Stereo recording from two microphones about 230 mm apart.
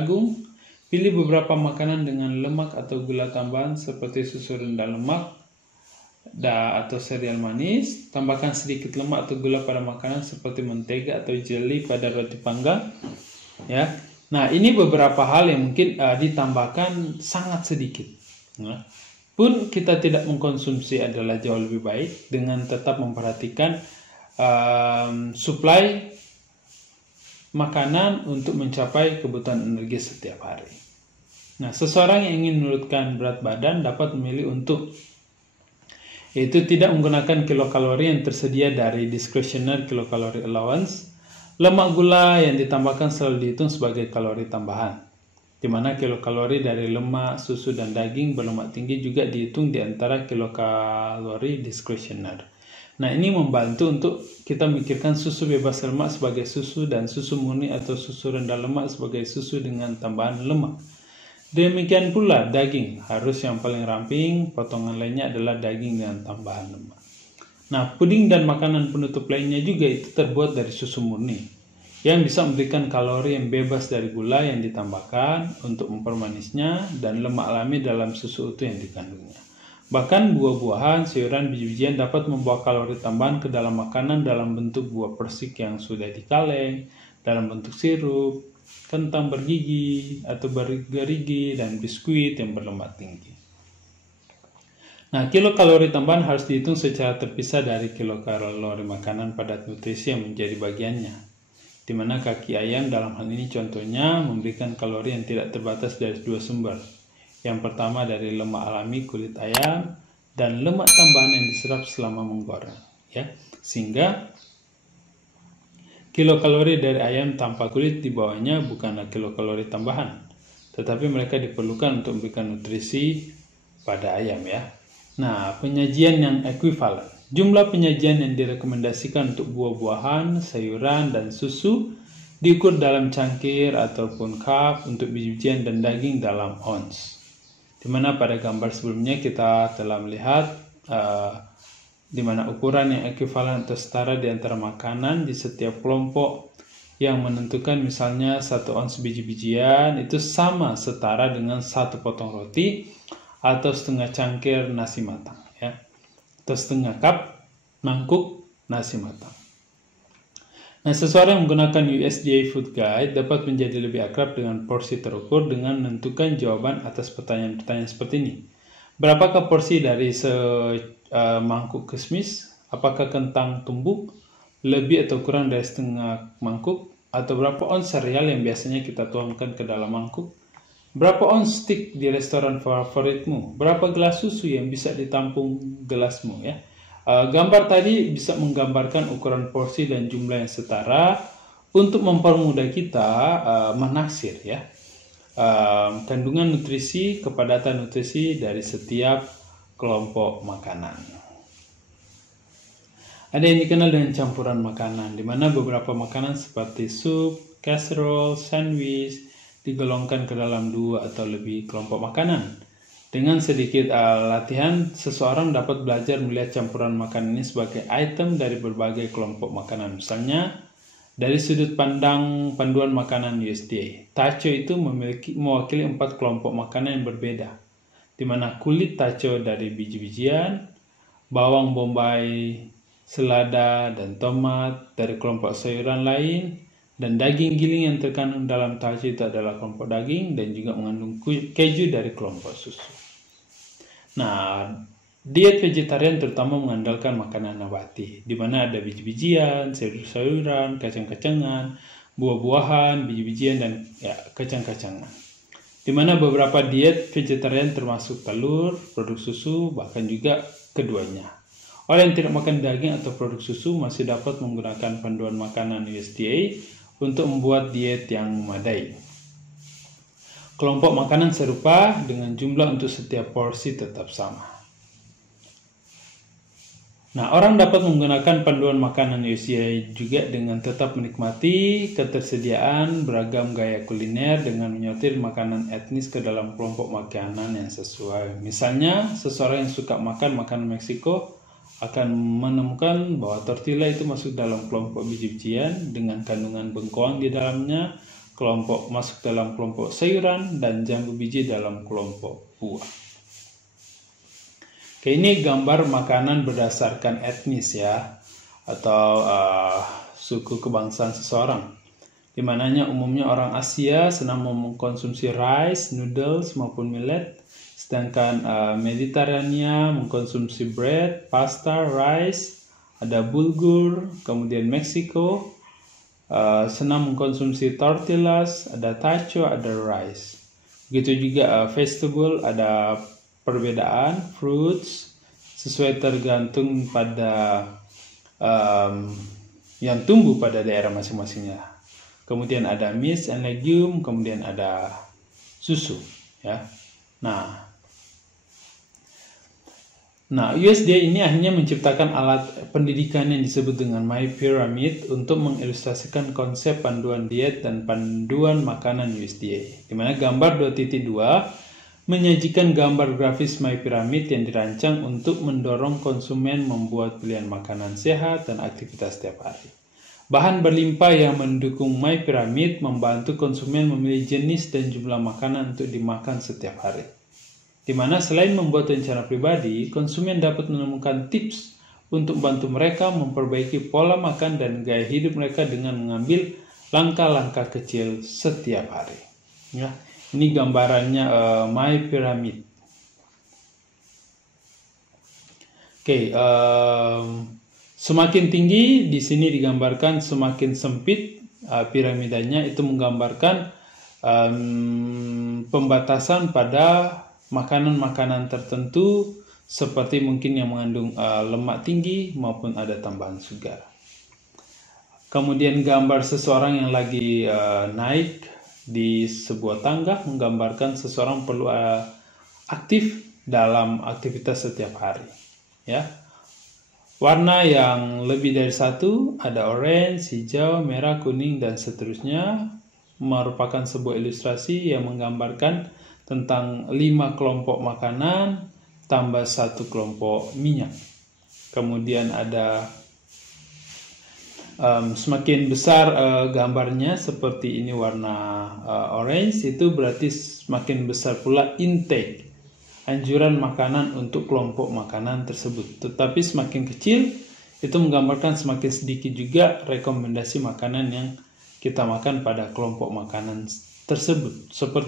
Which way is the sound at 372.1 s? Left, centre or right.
Right.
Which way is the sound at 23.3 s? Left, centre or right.
Right.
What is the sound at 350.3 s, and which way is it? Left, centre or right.
A man's voice, right.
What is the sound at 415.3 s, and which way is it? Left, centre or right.
A man's voice, right.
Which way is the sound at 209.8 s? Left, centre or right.
Right.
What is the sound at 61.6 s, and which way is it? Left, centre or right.
A man's voice, right.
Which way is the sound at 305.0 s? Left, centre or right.
Right.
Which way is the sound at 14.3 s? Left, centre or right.
Right.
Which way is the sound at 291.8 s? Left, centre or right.
Right.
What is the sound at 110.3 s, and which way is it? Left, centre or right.
Speech, right.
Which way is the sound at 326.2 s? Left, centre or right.
Right.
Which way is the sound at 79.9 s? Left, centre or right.
Right.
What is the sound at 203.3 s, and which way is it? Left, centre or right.
Speech, right.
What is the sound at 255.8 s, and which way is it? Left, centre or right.
A man's voice, right.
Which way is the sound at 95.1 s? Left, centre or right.
Right.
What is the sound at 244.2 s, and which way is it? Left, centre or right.
A man's voice, right.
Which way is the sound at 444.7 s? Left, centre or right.
Right.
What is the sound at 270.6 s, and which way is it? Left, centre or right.
A man's voice, right.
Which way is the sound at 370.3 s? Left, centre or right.
Right.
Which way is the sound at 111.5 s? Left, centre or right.
Right.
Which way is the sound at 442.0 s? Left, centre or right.
Right.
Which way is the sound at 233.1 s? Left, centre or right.
Right.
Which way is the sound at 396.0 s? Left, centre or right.
Right.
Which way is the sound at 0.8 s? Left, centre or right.
Right.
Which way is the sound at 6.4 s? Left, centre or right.
Right.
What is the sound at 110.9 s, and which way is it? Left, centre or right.
Speech, centre.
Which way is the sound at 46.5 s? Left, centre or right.
Right.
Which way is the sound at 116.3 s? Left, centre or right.
Right.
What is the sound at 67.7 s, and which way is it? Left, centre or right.
Speech, right.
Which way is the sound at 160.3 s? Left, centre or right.
Right.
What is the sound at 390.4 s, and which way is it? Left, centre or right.
Speech, right.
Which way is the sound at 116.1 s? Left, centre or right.
Right.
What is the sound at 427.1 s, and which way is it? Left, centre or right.
A man's voice, right.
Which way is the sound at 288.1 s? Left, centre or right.
Right.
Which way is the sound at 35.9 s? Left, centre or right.
Right.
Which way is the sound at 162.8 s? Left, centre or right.
Right.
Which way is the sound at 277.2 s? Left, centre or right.
Right.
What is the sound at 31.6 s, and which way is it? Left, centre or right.
A man's voice, right.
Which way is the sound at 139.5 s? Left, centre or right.
Right.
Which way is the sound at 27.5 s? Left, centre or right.
Right.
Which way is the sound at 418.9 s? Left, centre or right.
Right.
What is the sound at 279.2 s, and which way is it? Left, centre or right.
Speech, right.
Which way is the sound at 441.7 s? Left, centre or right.
Right.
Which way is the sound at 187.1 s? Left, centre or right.
Right.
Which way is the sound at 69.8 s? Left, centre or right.
Right.